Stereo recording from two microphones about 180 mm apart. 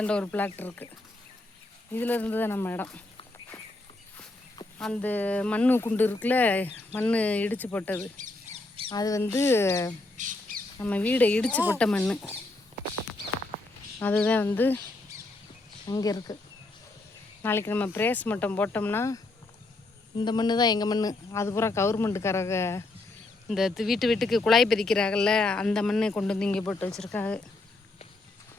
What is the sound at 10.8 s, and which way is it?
Speech, 10° left (ahead or behind).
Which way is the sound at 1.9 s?
10° left (ahead or behind).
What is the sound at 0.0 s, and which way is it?
Speech, 5° left (ahead or behind).